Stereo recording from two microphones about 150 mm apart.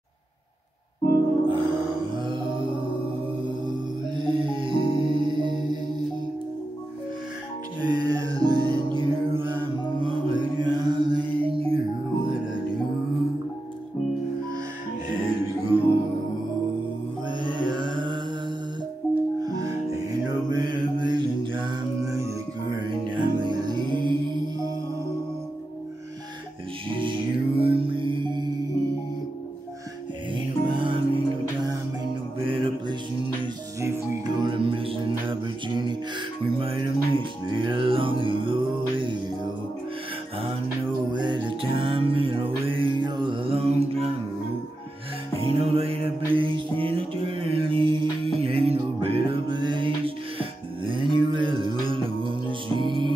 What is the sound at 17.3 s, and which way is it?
Music, 30° right (ahead or behind).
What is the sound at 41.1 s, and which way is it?
Music, 30° right (ahead or behind).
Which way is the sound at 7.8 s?
25° right (ahead or behind).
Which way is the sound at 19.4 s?
25° right (ahead or behind).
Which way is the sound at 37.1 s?
35° right (ahead or behind).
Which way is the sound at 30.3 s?
30° right (ahead or behind).